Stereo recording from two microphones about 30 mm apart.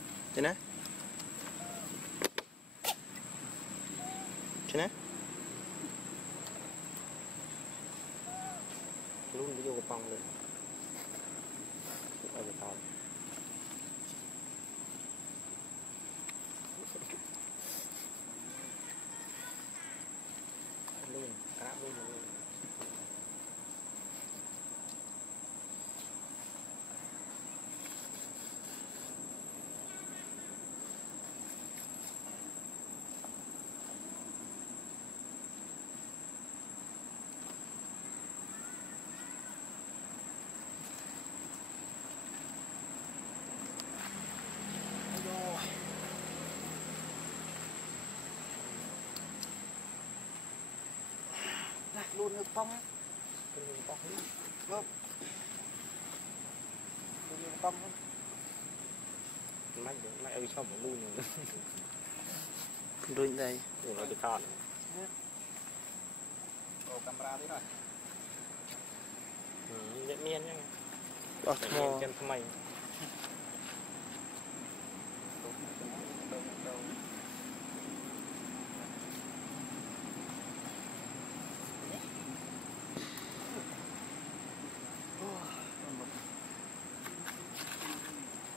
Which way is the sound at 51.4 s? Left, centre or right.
Right.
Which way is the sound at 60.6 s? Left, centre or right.
Centre.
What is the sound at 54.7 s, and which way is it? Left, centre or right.
Speech, right.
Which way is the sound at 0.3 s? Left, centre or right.
Centre.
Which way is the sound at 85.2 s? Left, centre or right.
Right.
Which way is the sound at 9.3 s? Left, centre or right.
Centre.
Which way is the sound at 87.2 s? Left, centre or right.
Right.